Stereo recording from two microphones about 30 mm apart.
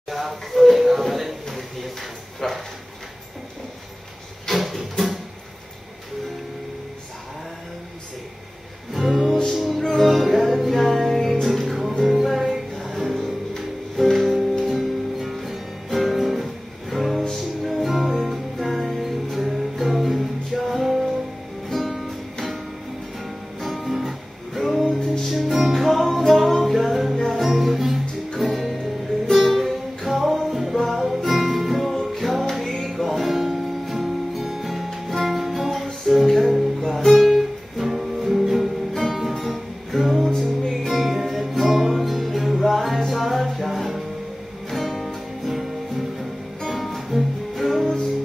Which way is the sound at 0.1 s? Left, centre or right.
Centre.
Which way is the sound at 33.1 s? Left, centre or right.
Centre.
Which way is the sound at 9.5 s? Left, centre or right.
Centre.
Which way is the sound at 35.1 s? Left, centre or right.
Centre.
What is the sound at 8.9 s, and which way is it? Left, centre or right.
Music, centre.